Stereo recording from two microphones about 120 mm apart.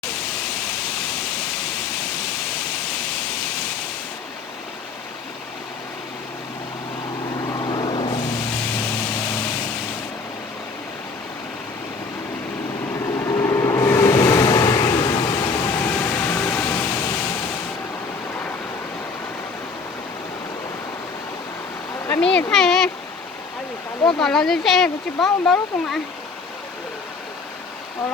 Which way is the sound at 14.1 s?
25° left (ahead or behind).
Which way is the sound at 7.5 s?
40° left (ahead or behind).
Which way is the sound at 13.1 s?
20° left (ahead or behind).